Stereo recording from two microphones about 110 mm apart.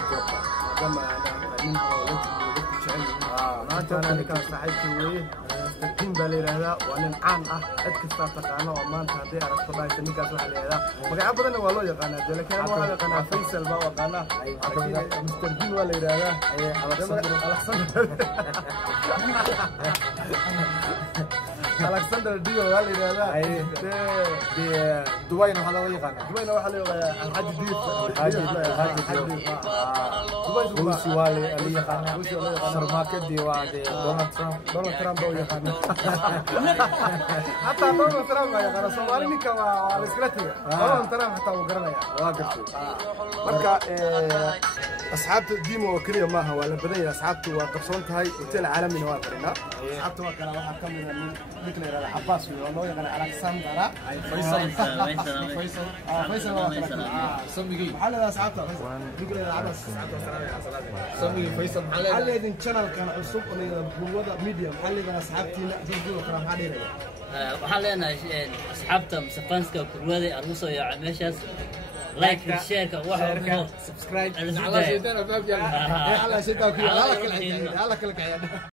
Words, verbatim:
maadaama aan nin hawlad ku jecel ah maanta aniga saaxiibkii weey Sakin baa la yiraahdaa waa nin caan ah cid kasta taqaano oo maanta hadii aragto baaysan ninkaas waxa la yiraahdaa magaca badan waa loo yaqaanaa laakiin waxa la yaqaanaa Faisal baa waqana Mister Bin waa la yiraahdaa ee Alexander Alexander Dio waa la yiraahdaa ee Dubai waxa loo yaqaanaa Dubai waxa la yiraahdaa Haji Diif Haji Haji Dubai si waa la yaqaanaa Sharmaake Diwaade Donald Trump Donald Trump oo yaqaanaa حتى Donald Trump يا قرا Soomaali ninka waa la iskala tagay Donald Trump حتى uu garanaya waa gartay marka ee asxaabta diimo oo kaliya ma aha wala badan yahay asxaabtu waa qarsoon tahay hotel caalami waa qarina asxaabtu waa kana waxa kamid ah mid la yiraahdo Abbas oo loo yaqaan Alexander Faisal Faisal Faisal waa kana samigi waxa la asxaabta mid la yiraahdo asxaabta samigi Faisal maxaa leedin channel kan cusub oo bulwada media maxaa leedin asxaabtiina jiddu kala xariiraya waxaan leenahay asxaabta safanska bulwada armuso iyo meeshaas like share wax oo subscribe على شيء انا ما بيعمل على شيء كذا على كل حاجه على كل حاجه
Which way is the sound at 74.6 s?
45° right (ahead or behind).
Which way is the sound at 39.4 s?
50° right (ahead or behind).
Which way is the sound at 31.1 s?
50° right (ahead or behind).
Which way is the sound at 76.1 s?
65° right (ahead or behind).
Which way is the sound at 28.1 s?
55° right (ahead or behind).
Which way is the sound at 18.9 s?
50° right (ahead or behind).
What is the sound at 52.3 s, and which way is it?
Music, 45° right (ahead or behind).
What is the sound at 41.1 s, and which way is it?
Music, 50° right (ahead or behind).